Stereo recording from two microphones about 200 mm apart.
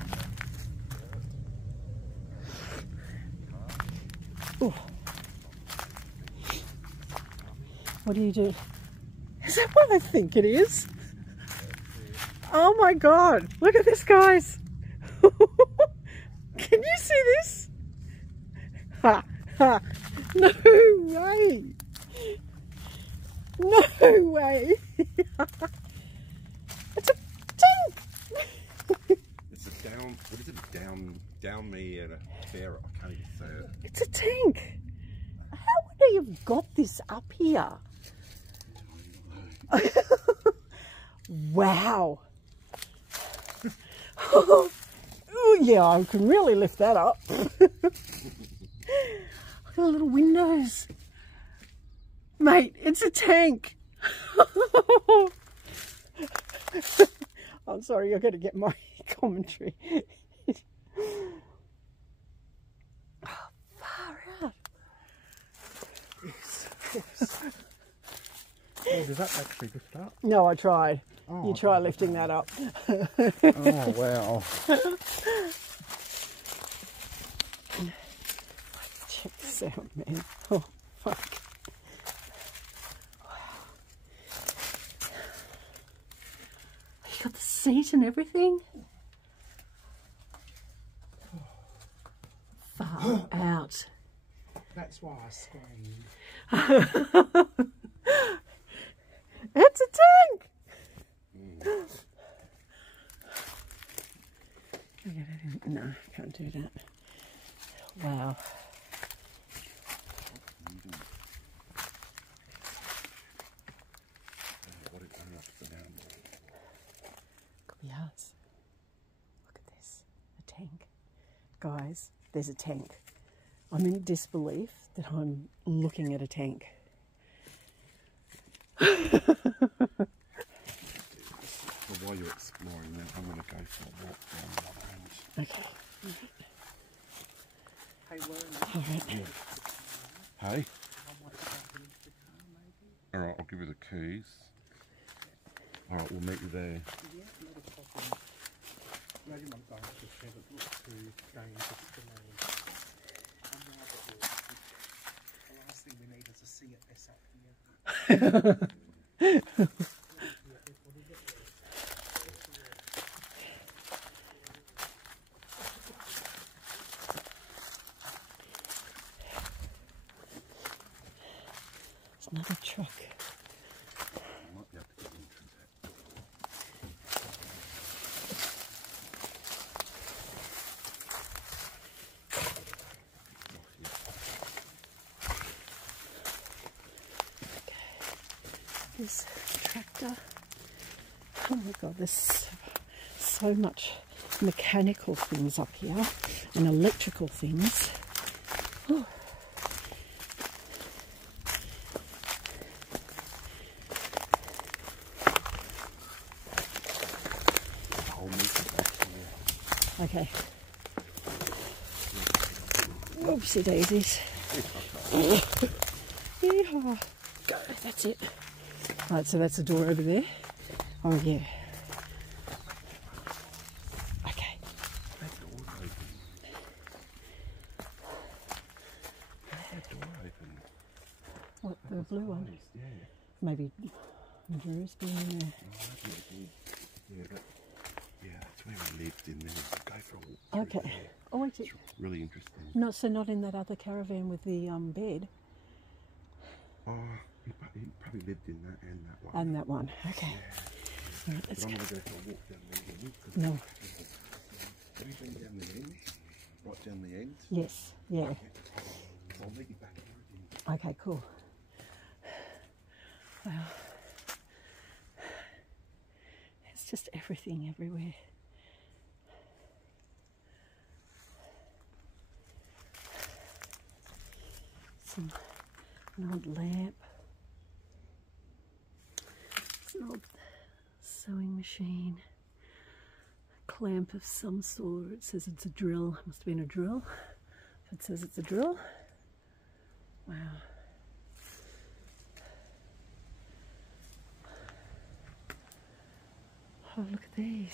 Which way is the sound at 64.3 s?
25° right (ahead or behind).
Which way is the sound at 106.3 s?
30° right (ahead or behind).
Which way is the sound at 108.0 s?
30° right (ahead or behind).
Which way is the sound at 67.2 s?
45° right (ahead or behind).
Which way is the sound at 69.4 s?
5° right (ahead or behind).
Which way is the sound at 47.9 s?
50° right (ahead or behind).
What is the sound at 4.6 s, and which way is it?
Speech, 30° right (ahead or behind).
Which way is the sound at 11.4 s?
10° right (ahead or behind).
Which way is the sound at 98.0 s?
20° right (ahead or behind).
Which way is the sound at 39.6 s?
15° right (ahead or behind).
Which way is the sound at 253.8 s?
50° right (ahead or behind).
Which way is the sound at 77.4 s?
30° left (ahead or behind).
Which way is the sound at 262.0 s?
10° right (ahead or behind).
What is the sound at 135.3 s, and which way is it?
Speech, 25° right (ahead or behind).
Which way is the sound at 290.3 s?
10° right (ahead or behind).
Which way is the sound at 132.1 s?
50° right (ahead or behind).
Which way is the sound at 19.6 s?
15° right (ahead or behind).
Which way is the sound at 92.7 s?
20° right (ahead or behind).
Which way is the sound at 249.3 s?
20° right (ahead or behind).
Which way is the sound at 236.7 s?
50° right (ahead or behind).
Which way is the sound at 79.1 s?
15° right (ahead or behind).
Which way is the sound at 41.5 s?
15° right (ahead or behind).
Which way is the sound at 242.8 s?
25° right (ahead or behind).